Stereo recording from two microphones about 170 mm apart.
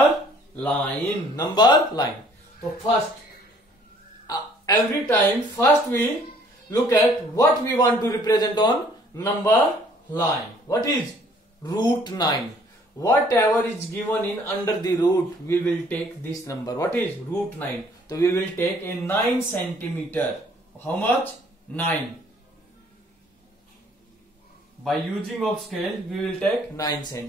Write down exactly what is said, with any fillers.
line, number line. So first, uh, every time first we look at what we want to represent on number line. What is root nine? Whatever is given in under the root, we will take this number. What is root nine? So we will take a nine centimeter. How much? nine. By using of scale, we will take nine centimeters.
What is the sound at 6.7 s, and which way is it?
A man's voice, 20° left (ahead or behind).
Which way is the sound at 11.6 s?
25° left (ahead or behind).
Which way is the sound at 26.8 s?
20° left (ahead or behind).